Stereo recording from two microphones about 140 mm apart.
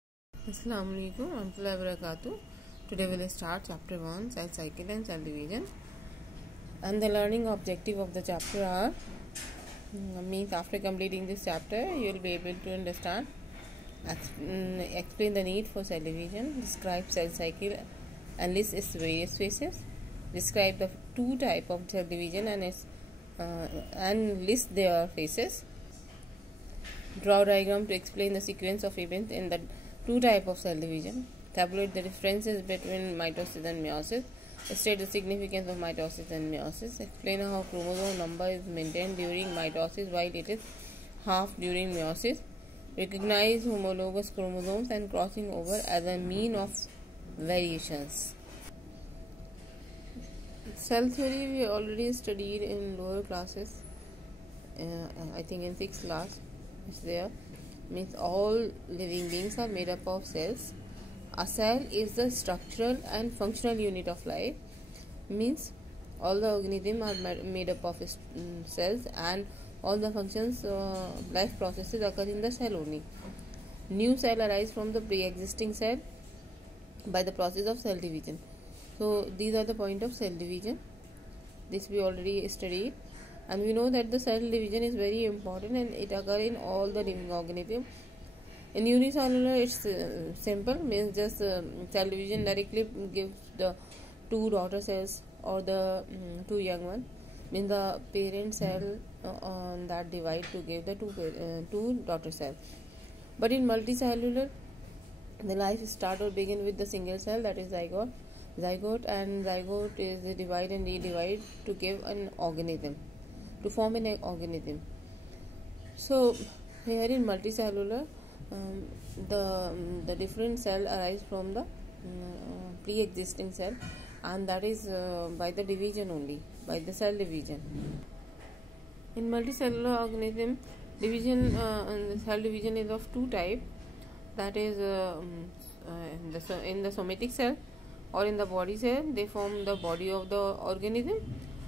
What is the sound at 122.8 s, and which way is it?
A woman's voice, 20° right (ahead or behind).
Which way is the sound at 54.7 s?
10° right (ahead or behind).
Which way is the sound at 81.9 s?
15° right (ahead or behind).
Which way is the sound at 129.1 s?
15° right (ahead or behind).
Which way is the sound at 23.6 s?
15° right (ahead or behind).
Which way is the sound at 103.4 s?
15° right (ahead or behind).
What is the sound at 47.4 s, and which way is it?
A woman's voice, 15° right (ahead or behind).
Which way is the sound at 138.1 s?
15° right (ahead or behind).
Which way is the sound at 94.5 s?
15° right (ahead or behind).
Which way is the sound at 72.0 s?
10° right (ahead or behind).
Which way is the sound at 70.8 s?
10° right (ahead or behind).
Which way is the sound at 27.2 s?
15° right (ahead or behind).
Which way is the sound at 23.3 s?
15° right (ahead or behind).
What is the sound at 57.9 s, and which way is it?
A woman's voice, 10° right (ahead or behind).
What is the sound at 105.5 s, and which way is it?
A woman's voice, 15° right (ahead or behind).